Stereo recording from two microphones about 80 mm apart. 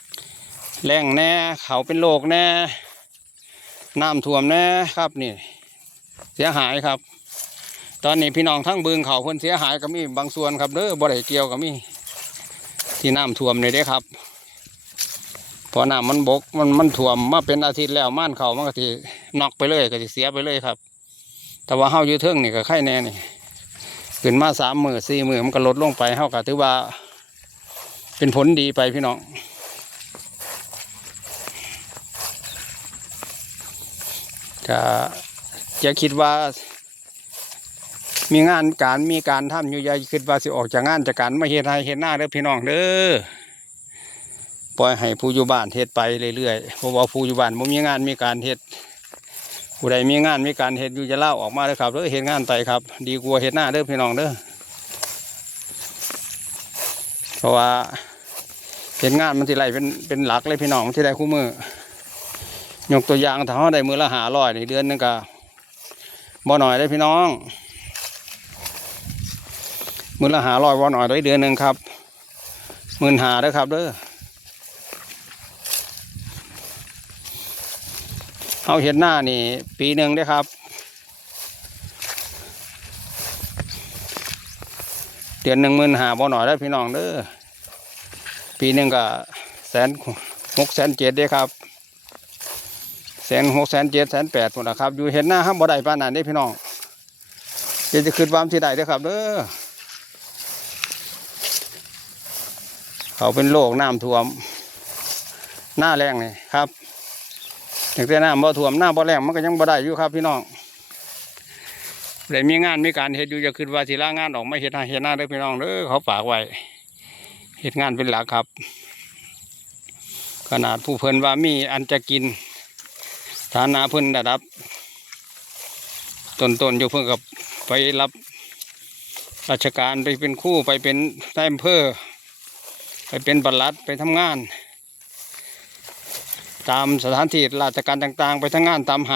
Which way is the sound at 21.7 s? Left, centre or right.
Right.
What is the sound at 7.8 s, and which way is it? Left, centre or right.
Speech, right.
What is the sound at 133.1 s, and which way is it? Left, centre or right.
Speech, right.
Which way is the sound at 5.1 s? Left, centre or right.
Right.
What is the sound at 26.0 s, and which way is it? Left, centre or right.
Speech, centre.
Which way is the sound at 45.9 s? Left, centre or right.
Right.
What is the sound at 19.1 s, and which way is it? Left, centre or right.
Speech, right.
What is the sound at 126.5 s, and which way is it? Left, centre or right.
Speech, right.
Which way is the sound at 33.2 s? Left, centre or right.
Centre.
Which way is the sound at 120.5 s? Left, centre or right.
Right.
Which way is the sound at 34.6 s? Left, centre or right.
Centre.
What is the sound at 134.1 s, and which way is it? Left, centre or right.
Speech, right.